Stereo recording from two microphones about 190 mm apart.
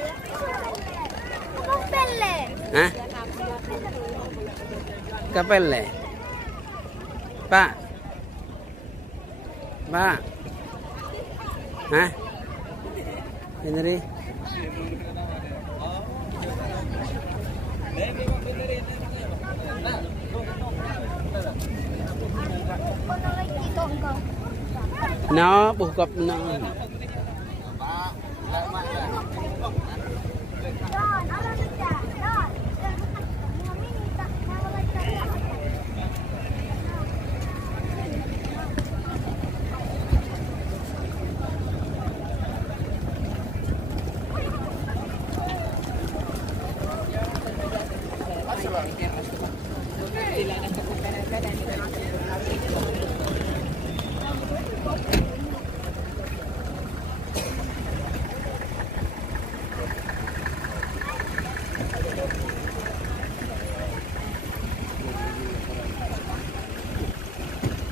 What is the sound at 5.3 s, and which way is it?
Speech, 5° right (ahead or behind).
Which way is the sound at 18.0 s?
40° left (ahead or behind).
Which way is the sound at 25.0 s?
5° right (ahead or behind).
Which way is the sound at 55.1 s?
50° left (ahead or behind).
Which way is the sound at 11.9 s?
10° right (ahead or behind).